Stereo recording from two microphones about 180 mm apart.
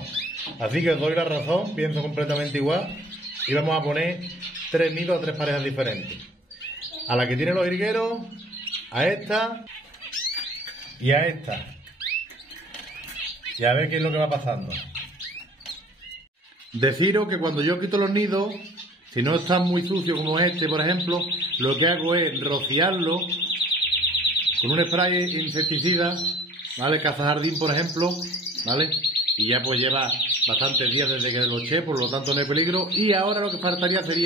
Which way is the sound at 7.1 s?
Centre (ahead or behind).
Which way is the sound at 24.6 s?
25° right (ahead or behind).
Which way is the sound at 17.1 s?
25° right (ahead or behind).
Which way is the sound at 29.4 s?
30° right (ahead or behind).